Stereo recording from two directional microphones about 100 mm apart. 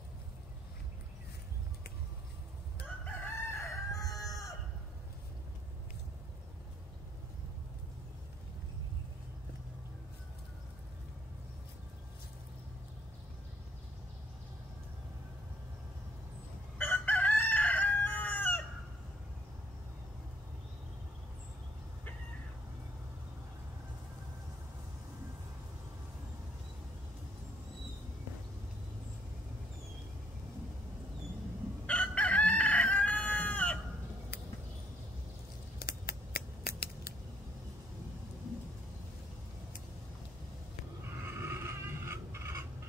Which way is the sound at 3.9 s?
40° left (ahead or behind).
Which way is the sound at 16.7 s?
20° left (ahead or behind).